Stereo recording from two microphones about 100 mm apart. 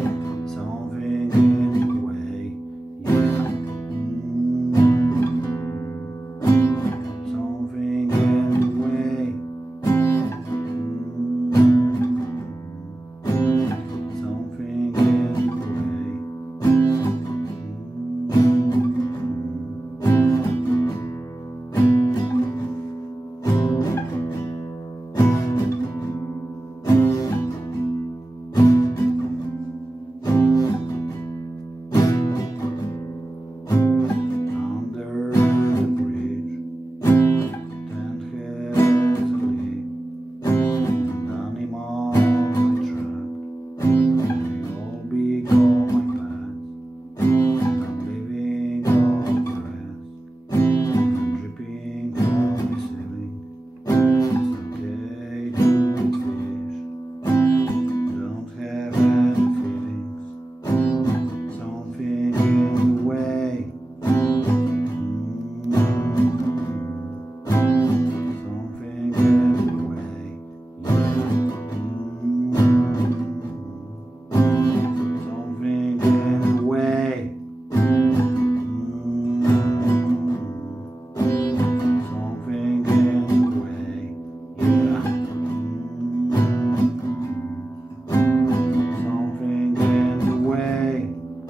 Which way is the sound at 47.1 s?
30° left (ahead or behind).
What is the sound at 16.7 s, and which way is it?
Music, 30° left (ahead or behind).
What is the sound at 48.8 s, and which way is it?
Guitar, 30° left (ahead or behind).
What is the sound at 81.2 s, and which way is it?
Music, 35° left (ahead or behind).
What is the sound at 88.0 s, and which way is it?
Music, 30° left (ahead or behind).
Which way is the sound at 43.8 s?
25° left (ahead or behind).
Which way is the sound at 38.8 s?
25° left (ahead or behind).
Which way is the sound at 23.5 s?
35° left (ahead or behind).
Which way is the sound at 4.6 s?
35° left (ahead or behind).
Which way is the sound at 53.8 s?
35° left (ahead or behind).